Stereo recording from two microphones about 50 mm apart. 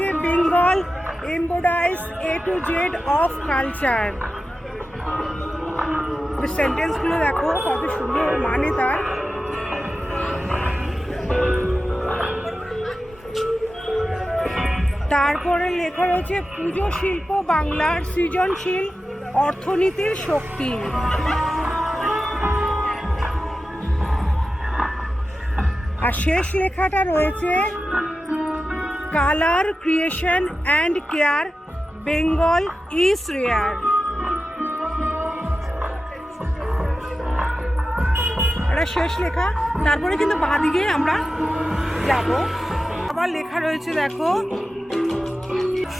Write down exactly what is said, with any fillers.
Bengal embodies A to Z of culture. Sentence গুলো দেখো কত সুন্দর মানে তার। তারপরে লেখা রয়েছে পুজো শিল্প বাংলার সৃজনশীল অর্থনীতির শক্তি। আর শেষ লেখাটা রয়েছে colour creation and care Bengal is rare. এটা শেষ লেখা। তারপরে কিন্তু বাঁদিকে আমরা যাব। আবার লেখা রয়েছে দেখো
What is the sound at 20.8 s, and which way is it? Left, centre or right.
A woman's voice, centre.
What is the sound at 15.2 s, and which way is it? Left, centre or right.
A woman's voice, centre.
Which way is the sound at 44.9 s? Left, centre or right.
Centre.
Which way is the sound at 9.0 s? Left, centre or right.
Centre.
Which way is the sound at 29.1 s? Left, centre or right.
Left.